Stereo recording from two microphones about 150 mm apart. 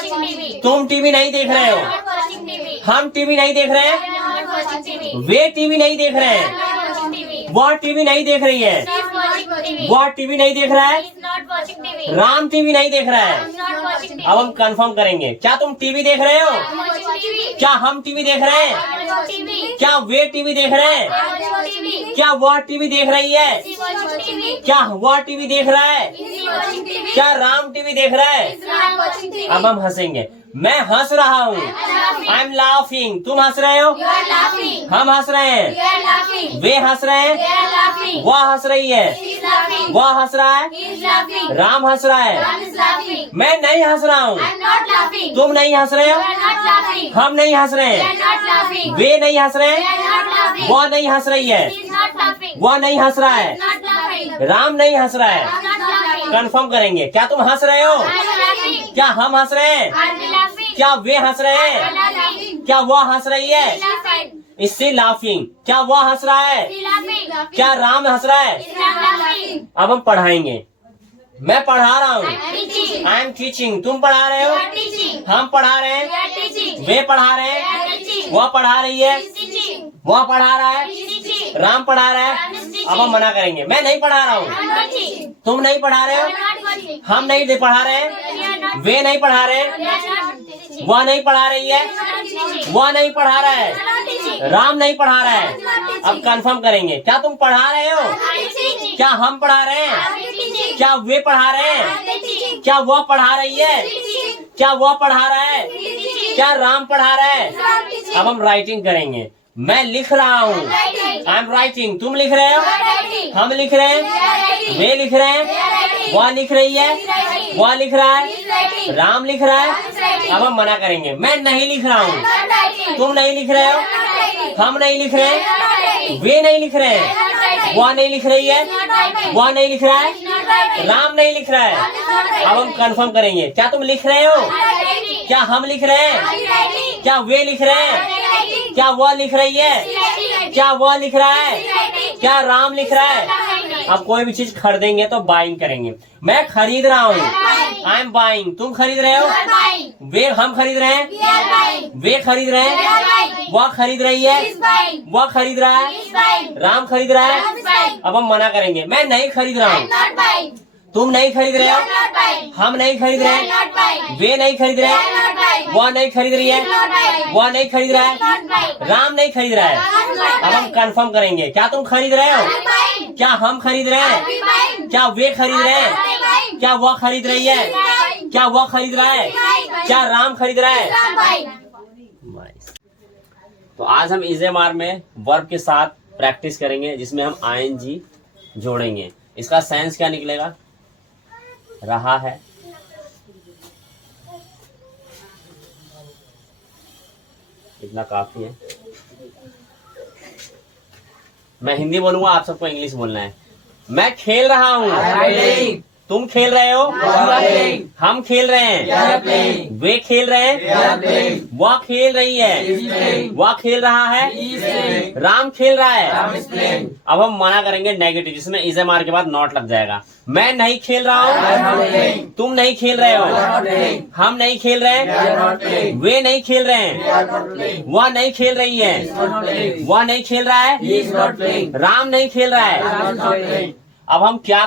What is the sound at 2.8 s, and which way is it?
Speech, 30° right (ahead or behind).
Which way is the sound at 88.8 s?
35° right (ahead or behind).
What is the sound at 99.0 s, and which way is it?
Speech, 30° right (ahead or behind).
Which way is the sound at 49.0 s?
30° right (ahead or behind).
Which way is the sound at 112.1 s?
30° right (ahead or behind).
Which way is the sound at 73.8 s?
30° right (ahead or behind).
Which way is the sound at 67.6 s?
30° right (ahead or behind).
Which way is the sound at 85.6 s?
30° right (ahead or behind).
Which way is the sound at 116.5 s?
30° right (ahead or behind).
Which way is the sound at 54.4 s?
30° right (ahead or behind).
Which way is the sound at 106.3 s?
35° right (ahead or behind).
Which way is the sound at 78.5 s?
30° right (ahead or behind).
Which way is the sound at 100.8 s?
30° right (ahead or behind).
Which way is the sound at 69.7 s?
20° right (ahead or behind).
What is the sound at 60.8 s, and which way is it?
Speech, 30° right (ahead or behind).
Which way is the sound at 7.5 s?
25° right (ahead or behind).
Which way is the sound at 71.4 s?
30° right (ahead or behind).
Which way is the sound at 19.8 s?
30° right (ahead or behind).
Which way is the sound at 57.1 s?
30° right (ahead or behind).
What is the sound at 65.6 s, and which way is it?
Speech, 30° right (ahead or behind).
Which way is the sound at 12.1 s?
25° right (ahead or behind).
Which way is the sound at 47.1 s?
25° right (ahead or behind).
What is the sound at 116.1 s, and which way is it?
Speech, 40° right (ahead or behind).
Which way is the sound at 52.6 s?
30° right (ahead or behind).